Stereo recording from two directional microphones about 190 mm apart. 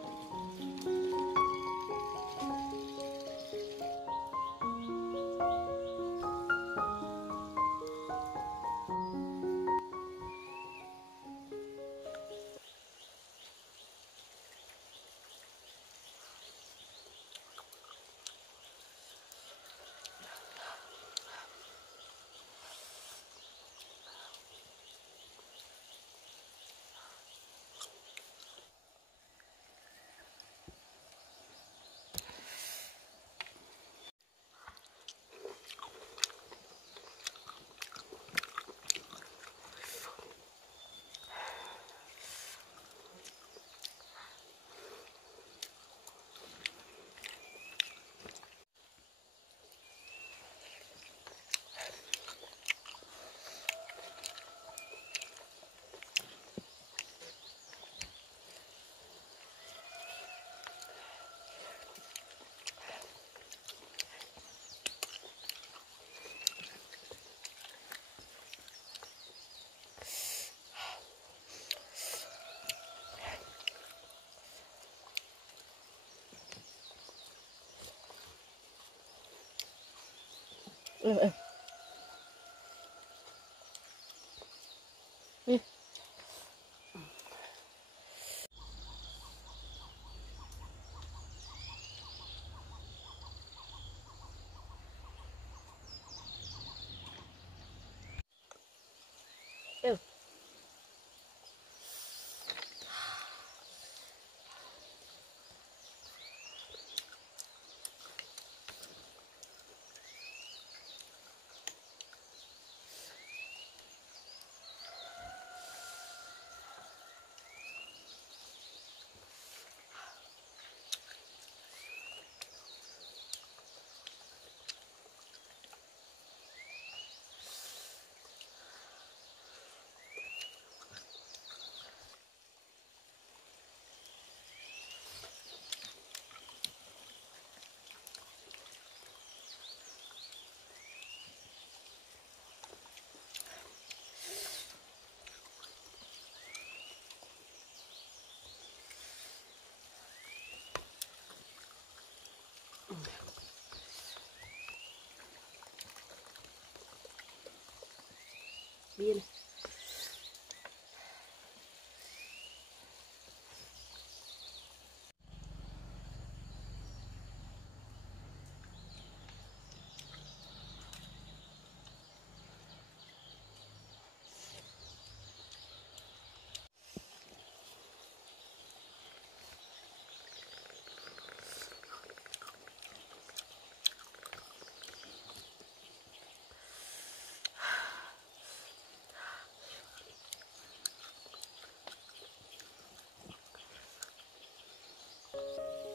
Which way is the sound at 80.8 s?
25° right (ahead or behind).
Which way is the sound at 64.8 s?
Centre (ahead or behind).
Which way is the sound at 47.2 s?
Centre (ahead or behind).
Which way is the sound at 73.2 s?
5° right (ahead or behind).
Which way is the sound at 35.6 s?
Centre (ahead or behind).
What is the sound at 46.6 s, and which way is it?
Biting, centre (ahead or behind).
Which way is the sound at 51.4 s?
Centre (ahead or behind).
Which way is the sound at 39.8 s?
Centre (ahead or behind).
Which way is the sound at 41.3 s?
5° left (ahead or behind).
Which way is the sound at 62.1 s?
Centre (ahead or behind).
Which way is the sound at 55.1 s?
5° right (ahead or behind).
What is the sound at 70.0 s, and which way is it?
Owl, centre (ahead or behind).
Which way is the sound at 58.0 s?
Centre (ahead or behind).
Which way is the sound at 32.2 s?
55° right (ahead or behind).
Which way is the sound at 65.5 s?
Centre (ahead or behind).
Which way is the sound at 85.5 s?
25° right (ahead or behind).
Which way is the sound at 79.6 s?
25° right (ahead or behind).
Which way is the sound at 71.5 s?
Centre (ahead or behind).